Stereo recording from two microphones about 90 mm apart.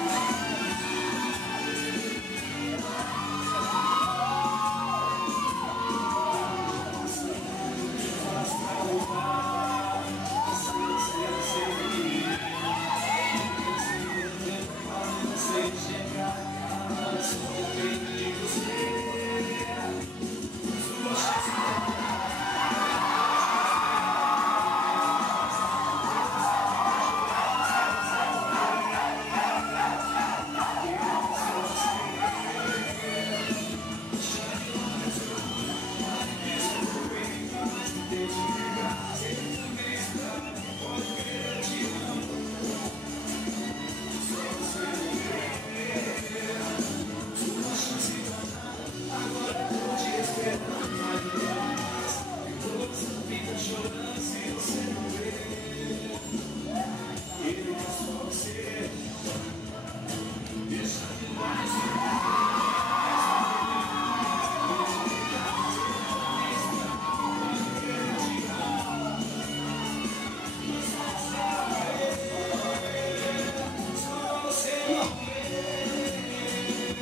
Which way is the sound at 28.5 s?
20° left (ahead or behind).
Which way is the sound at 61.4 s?
15° left (ahead or behind).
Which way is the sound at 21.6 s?
15° left (ahead or behind).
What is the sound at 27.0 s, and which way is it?
Crowd, 15° left (ahead or behind).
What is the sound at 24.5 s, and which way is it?
Music, 15° left (ahead or behind).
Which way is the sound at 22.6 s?
15° left (ahead or behind).